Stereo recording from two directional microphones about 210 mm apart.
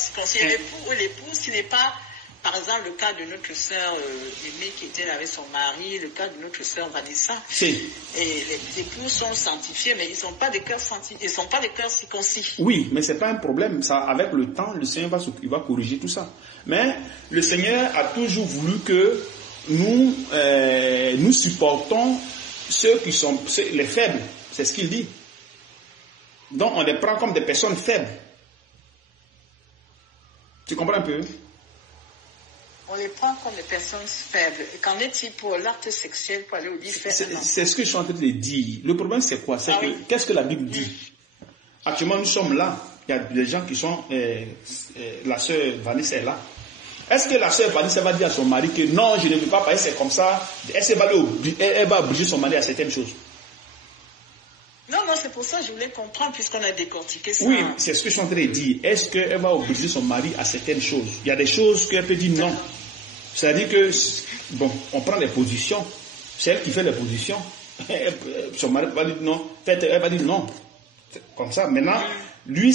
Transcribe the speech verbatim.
conseiller l'époux ou l'épouse, ce n'est pas, par exemple, le cas de notre sœur euh, Aimée qui était là avec son mari, le cas de notre sœur Vanessa. Si. Et les époux sont sanctifiés, mais ils ne sont pas des cœurs sanctifiés, ils sont pas des cœurs circoncis. Oui, mais c'est pas un problème. Ça, avec le temps, le Seigneur va, il va corriger tout ça. Mais le Seigneur a toujours voulu que nous, euh, nous supportons ceux qui sont ceux, les faibles. C'est ce qu'il dit. Donc on les prend comme des personnes faibles. Tu comprends un peu? On les prend comme des personnes faibles. Et qu'en est-il pour l'acte sexuel, pour aller au lit faire? C'est ce que je suis en train de dire. Le problème c'est quoi? C'est ah, que oui. Qu'est-ce que la Bible dit? Mmh. Actuellement nous sommes là. Il y a des gens qui sont... Euh, euh, la sœur Vanessa est là. Est-ce que la sœur Vanessa va dire à son mari que non, je ne veux pas, parce que c'est comme ça? Est-ce qu'elle va, elle va obliger son mari à certaines choses? Non, non, c'est pour ça que je voulais comprendre, puisqu'on a décortiqué ça. Oui, c'est ce que je suis en train de dire. Est-ce qu'elle va obliger son mari à certaines choses? Il y a des choses qu'elle peut dire non. C'est-à-dire que, bon, on prend les positions. C'est elle qui fait les positions. Son mari va dire non. Elle va dire non. Comme ça, maintenant, lui,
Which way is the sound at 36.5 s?
35° left (ahead or behind).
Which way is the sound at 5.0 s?
40° left (ahead or behind).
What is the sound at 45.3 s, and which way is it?
Speech, 40° left (ahead or behind).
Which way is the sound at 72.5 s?
35° left (ahead or behind).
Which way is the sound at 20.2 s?
20° left (ahead or behind).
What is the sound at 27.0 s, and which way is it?
A woman's voice, 30° left (ahead or behind).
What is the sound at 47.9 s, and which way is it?
A man's voice, 30° left (ahead or behind).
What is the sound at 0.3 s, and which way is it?
Speech, 40° left (ahead or behind).